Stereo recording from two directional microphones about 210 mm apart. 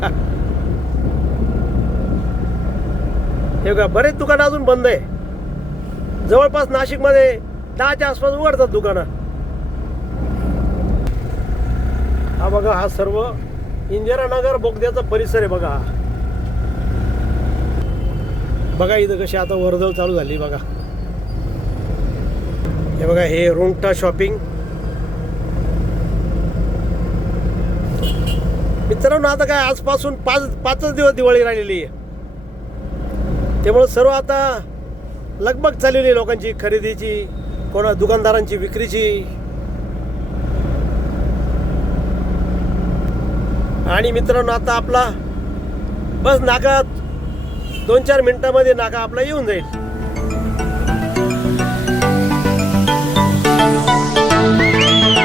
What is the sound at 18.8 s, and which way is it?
Speech, 25° right (ahead or behind).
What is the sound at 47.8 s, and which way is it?
Speech, 5° right (ahead or behind).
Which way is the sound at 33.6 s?
5° right (ahead or behind).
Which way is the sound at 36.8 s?
15° right (ahead or behind).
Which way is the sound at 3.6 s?
5° right (ahead or behind).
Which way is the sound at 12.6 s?
5° left (ahead or behind).